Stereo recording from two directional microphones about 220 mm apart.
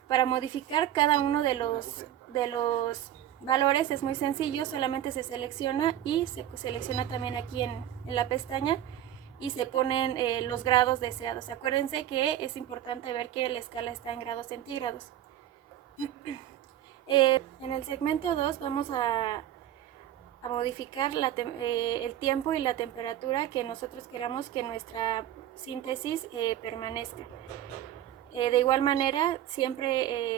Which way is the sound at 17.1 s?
20° left (ahead or behind).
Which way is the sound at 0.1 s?
20° left (ahead or behind).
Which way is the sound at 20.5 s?
20° left (ahead or behind).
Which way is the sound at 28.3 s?
20° left (ahead or behind).